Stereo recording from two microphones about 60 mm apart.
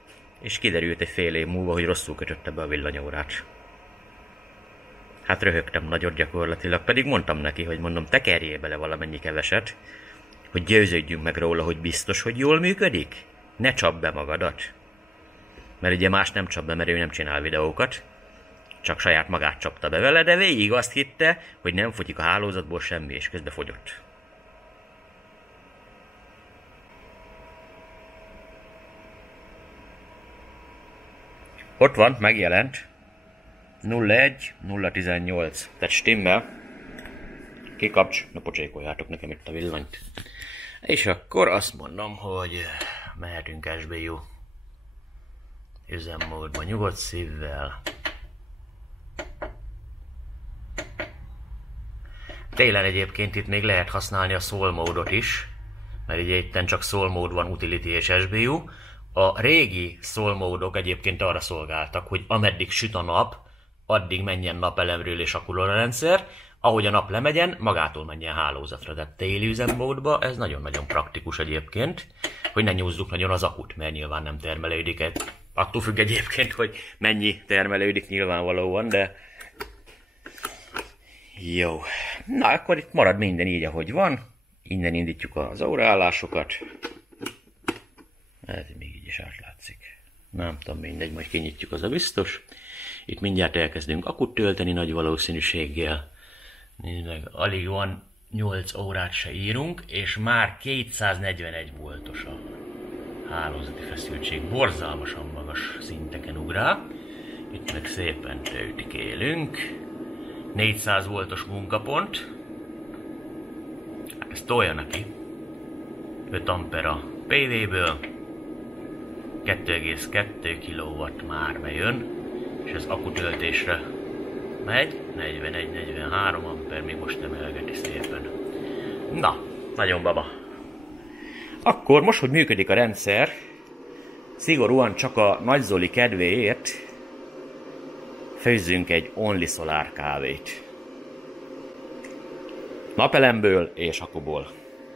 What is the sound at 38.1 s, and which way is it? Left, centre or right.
A man's voice, centre.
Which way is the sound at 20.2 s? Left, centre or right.
Centre.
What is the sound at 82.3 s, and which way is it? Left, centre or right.
Speech, right.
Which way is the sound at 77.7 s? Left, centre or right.
Right.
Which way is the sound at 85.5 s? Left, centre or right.
Right.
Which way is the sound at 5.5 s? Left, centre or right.
Right.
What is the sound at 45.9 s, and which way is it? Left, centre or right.
Speech, right.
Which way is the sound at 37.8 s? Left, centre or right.
Right.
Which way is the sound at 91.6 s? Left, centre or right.
Right.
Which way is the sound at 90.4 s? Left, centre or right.
Right.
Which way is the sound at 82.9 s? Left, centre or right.
Right.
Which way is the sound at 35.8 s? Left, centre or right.
Centre.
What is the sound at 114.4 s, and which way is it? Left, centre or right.
Speech, centre.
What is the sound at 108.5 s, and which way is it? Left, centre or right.
A man's voice, centre.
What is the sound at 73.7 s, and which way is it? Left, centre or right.
Speech, centre.